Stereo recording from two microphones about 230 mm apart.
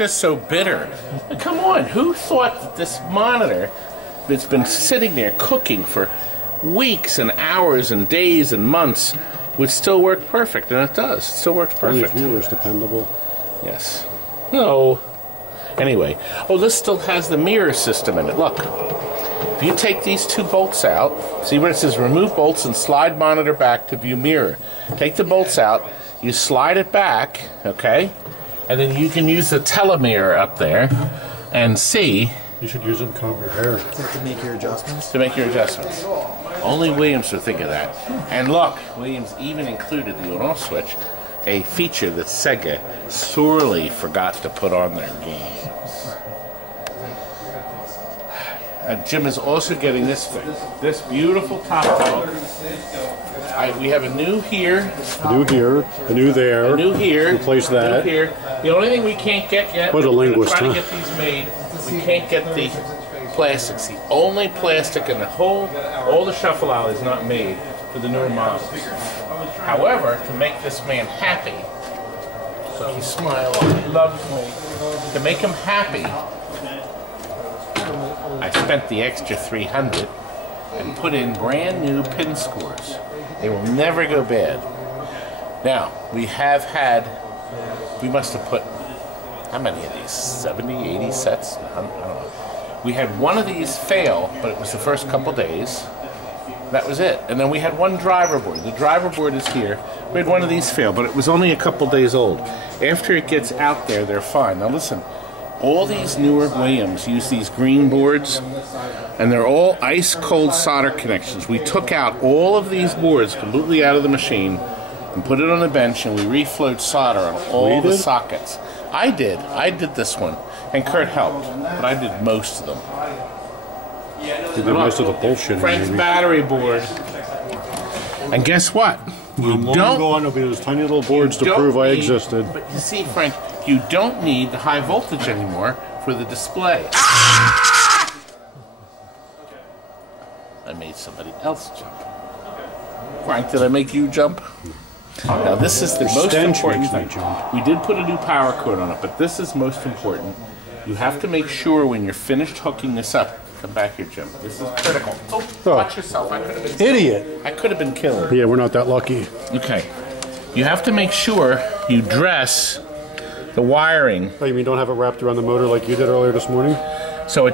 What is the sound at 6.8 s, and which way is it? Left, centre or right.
Speech, centre.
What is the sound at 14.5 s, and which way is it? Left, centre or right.
Speech, centre.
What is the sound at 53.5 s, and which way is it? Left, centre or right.
Speech, centre.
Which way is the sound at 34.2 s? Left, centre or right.
Centre.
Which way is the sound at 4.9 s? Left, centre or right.
Centre.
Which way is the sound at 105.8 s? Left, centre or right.
Centre.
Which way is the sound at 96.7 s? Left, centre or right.
Centre.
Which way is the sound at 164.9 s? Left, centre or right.
Right.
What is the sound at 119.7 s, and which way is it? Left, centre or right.
Speech, centre.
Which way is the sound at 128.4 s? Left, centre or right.
Centre.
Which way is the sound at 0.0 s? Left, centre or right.
Centre.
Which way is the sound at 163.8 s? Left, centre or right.
Centre.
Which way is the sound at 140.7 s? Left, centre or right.
Centre.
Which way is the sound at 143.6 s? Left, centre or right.
Centre.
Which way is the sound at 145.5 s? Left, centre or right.
Centre.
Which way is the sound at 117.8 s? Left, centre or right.
Centre.